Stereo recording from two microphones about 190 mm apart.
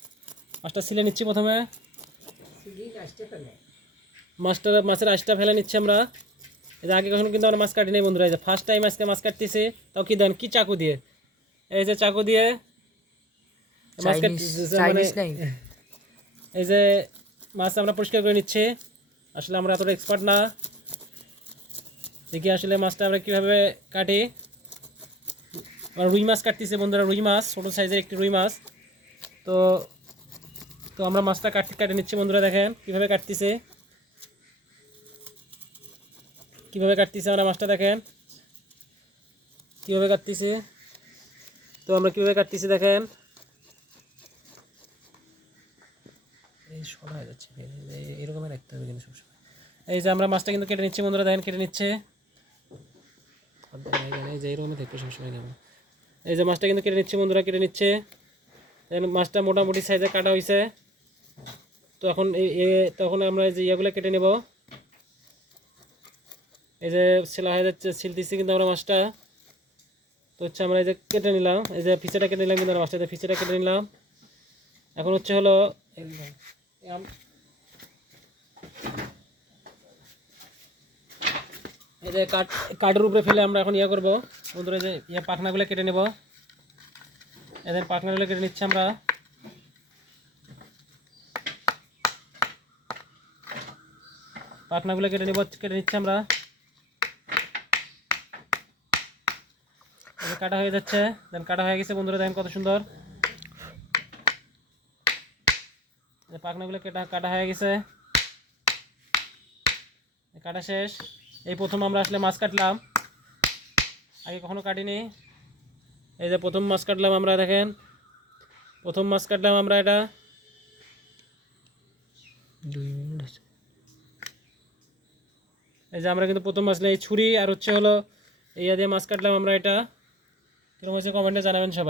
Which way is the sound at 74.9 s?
35° right (ahead or behind).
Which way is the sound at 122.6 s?
5° left (ahead or behind).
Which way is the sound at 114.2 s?
25° right (ahead or behind).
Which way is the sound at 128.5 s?
35° right (ahead or behind).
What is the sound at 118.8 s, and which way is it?
Speech, 40° right (ahead or behind).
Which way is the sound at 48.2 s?
25° right (ahead or behind).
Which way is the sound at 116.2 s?
35° right (ahead or behind).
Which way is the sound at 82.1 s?
20° right (ahead or behind).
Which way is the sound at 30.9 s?
20° right (ahead or behind).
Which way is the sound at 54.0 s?
45° right (ahead or behind).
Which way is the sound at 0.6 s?
30° right (ahead or behind).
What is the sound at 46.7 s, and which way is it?
Speech, centre (ahead or behind).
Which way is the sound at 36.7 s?
40° right (ahead or behind).